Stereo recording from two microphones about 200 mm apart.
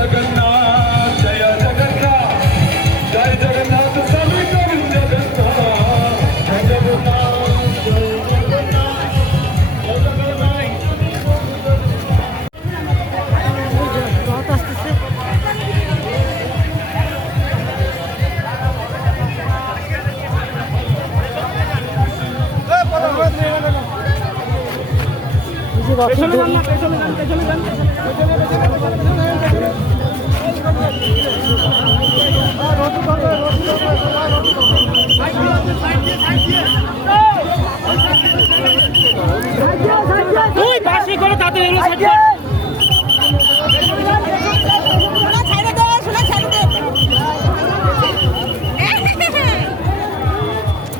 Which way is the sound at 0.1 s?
60° right (ahead or behind).